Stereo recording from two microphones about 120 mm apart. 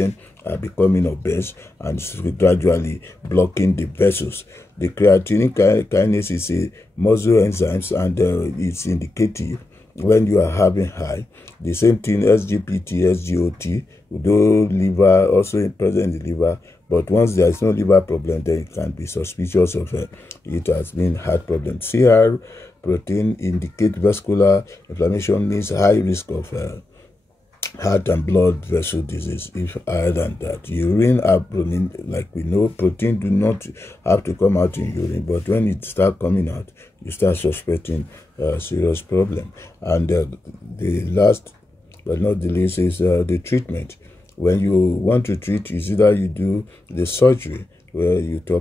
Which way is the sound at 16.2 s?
20° left (ahead or behind).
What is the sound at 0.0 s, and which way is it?
Speech, 20° left (ahead or behind).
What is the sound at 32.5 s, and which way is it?
Speech, 20° left (ahead or behind).